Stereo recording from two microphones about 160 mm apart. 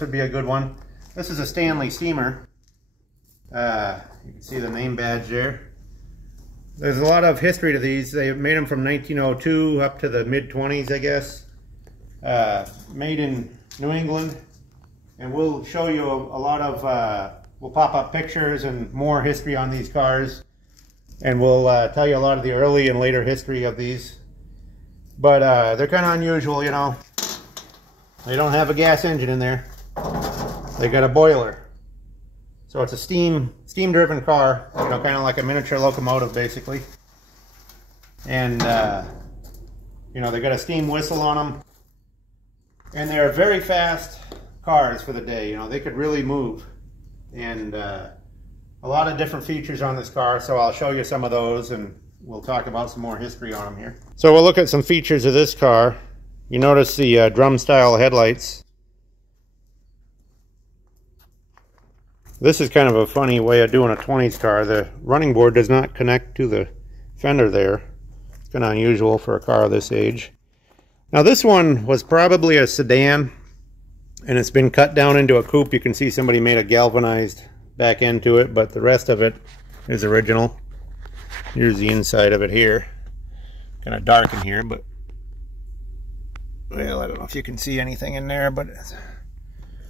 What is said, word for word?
Would be a good one. This is a Stanley steamer. Uh, you can see the name badge there. There's a lot of history to these. They made them from nineteen oh two up to the mid twenties, I guess. Uh, made in New England, and we'll show you a, a lot of. Uh, we'll pop up pictures and more history on these cars, and we'll uh, tell you a lot of the early and later history of these. But uh, they're kind of unusual, you know. They don't have a gas engine in there. They got a boiler. So it's a steam steam driven car, you know, kind of like a miniature locomotive basically. And uh, you know, they got a steam whistle on them. And they're very fast cars for the day, you know, they could really move. And uh, a lot of different features on this car, so I'll show you some of those and we'll talk about some more history on them here. So we'll look at some features of this car. You notice the uh, drum style headlights. This is kind of a funny way of doing a twenties car. The running board does not connect to the fender there. It's kind of unusual for a car of this age. Now this one was probably a sedan, and it's been cut down into a coupe. You can see somebody made a galvanized back end to it, but the rest of it is original. Here's the inside of it here. Kind of dark in here, but well, I don't know if you can see anything in there, but it's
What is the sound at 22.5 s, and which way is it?
Speech, 45° right (ahead or behind).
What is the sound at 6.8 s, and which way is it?
Speech, 70° right (ahead or behind).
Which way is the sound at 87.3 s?
90° left.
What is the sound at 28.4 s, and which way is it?
Speech, 30° right (ahead or behind).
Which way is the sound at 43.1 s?
30° right (ahead or behind).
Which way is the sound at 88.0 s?
15° left (ahead or behind).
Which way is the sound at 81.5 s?
30° left (ahead or behind).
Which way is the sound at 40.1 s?
45° right (ahead or behind).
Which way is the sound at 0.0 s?
15° right (ahead or behind).